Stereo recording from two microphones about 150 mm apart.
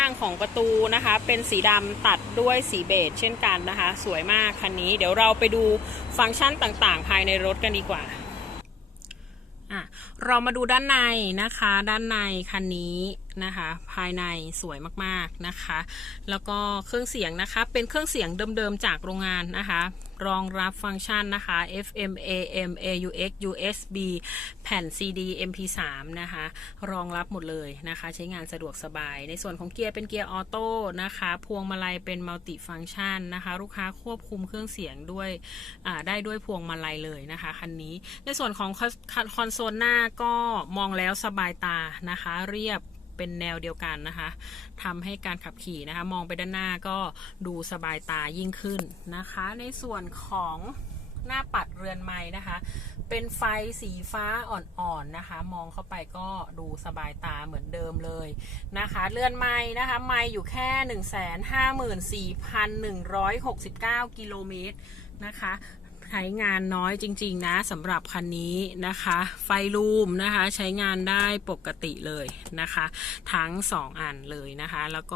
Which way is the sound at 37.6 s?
Centre (ahead or behind).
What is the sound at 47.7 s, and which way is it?
A woman's voice, 15° left (ahead or behind).